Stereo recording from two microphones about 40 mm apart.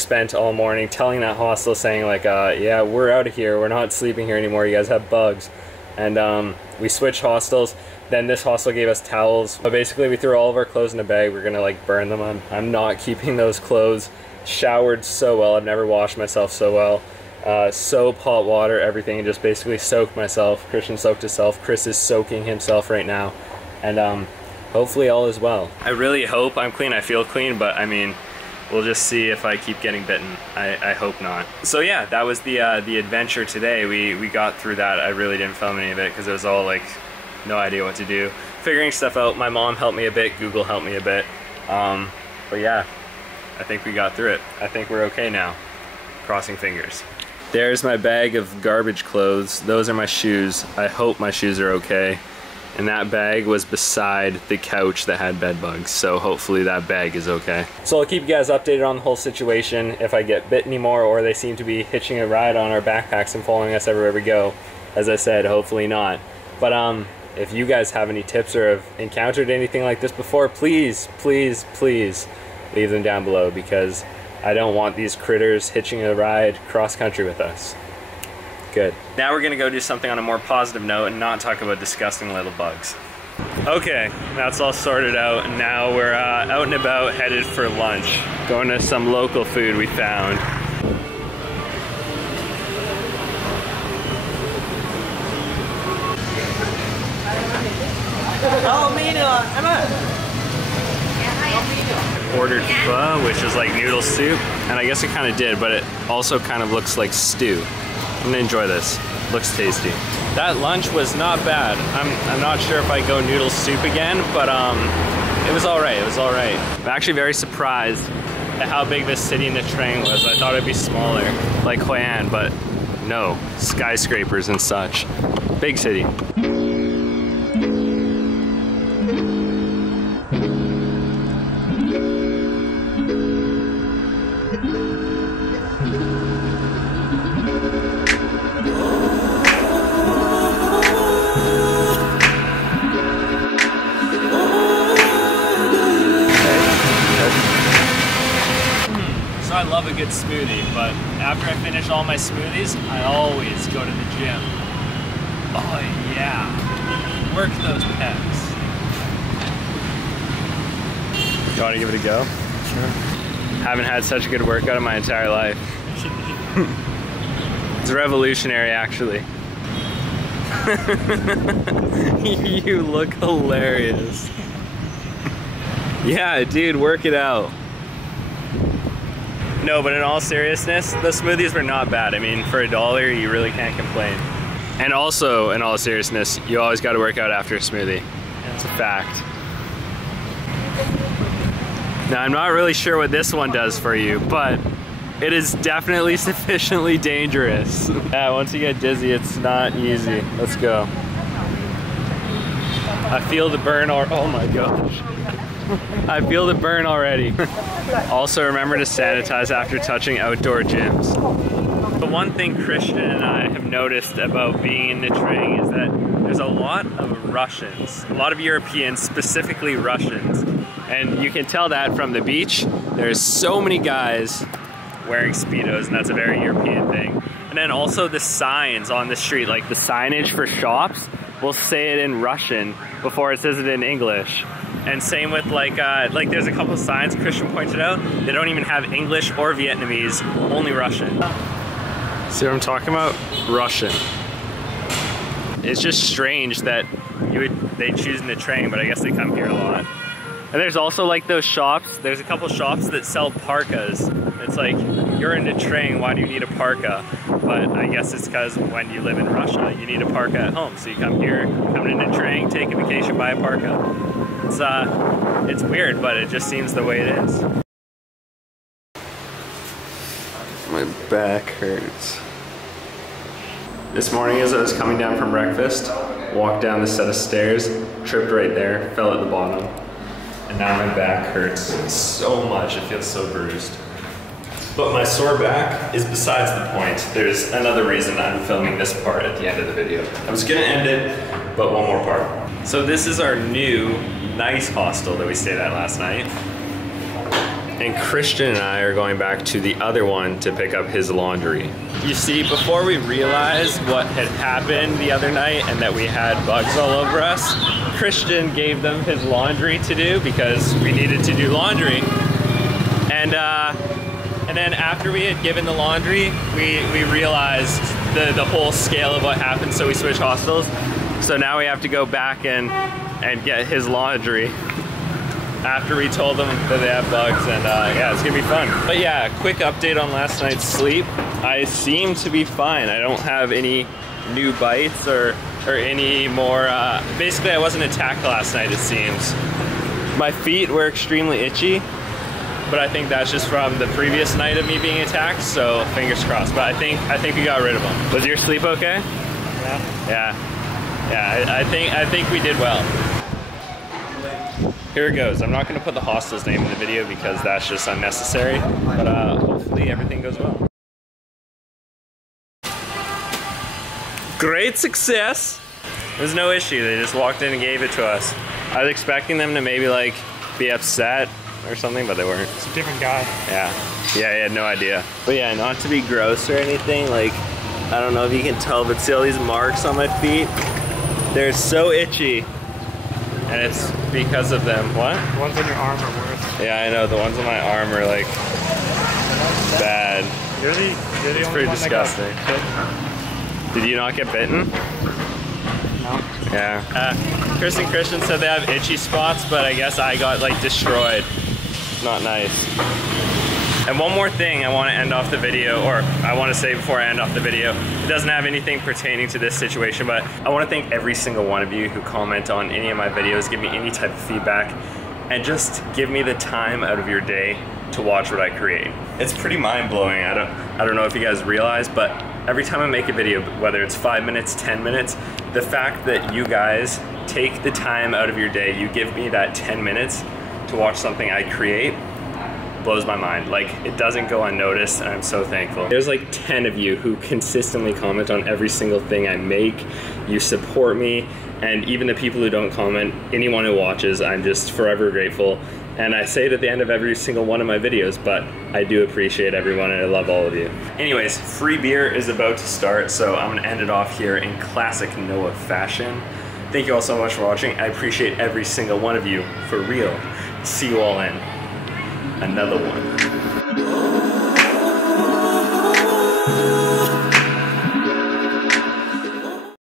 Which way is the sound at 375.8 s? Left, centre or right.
Centre.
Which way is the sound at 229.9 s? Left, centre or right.
Left.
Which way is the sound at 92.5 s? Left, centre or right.
Right.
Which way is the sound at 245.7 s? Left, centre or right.
Centre.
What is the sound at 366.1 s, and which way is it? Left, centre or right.
Speech, centre.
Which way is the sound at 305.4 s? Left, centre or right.
Centre.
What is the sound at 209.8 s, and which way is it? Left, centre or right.
Speech, centre.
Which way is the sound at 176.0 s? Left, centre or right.
Centre.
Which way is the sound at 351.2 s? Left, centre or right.
Centre.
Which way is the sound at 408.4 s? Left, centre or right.
Centre.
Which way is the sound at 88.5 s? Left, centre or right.
Left.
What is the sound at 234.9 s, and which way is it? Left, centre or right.
Speech, centre.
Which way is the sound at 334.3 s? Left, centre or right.
Left.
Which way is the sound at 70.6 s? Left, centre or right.
Centre.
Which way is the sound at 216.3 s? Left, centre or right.
Centre.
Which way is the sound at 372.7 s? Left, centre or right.
Right.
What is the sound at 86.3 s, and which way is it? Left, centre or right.
Speech, centre.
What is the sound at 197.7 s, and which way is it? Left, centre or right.
Speech, left.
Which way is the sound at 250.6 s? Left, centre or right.
Left.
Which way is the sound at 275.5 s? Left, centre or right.
Centre.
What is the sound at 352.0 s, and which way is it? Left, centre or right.
Speech, centre.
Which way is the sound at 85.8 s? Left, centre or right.
Right.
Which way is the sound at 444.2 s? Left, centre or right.
Centre.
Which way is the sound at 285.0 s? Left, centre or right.
Centre.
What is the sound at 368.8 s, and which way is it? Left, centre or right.
Speech, left.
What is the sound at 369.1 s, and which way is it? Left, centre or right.
Speech, centre.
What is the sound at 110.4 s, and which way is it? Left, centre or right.
Speech, centre.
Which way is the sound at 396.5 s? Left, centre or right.
Centre.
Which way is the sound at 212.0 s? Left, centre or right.
Centre.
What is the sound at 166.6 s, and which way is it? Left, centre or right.
Speech, left.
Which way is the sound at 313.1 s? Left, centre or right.
Left.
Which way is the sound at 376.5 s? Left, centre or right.
Centre.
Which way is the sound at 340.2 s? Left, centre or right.
Left.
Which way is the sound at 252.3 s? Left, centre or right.
Centre.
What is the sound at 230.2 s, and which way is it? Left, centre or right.
Speech, left.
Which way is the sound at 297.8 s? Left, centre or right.
Centre.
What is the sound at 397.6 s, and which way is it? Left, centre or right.
Speech, centre.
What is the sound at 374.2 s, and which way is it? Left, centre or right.
Speech, centre.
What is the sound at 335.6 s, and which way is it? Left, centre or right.
Speech, centre.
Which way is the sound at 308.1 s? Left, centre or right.
Left.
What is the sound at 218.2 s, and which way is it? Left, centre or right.
Speech, centre.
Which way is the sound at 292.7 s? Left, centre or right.
Centre.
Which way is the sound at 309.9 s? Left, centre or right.
Centre.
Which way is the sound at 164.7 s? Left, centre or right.
Left.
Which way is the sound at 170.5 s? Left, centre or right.
Centre.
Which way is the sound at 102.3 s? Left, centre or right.
Centre.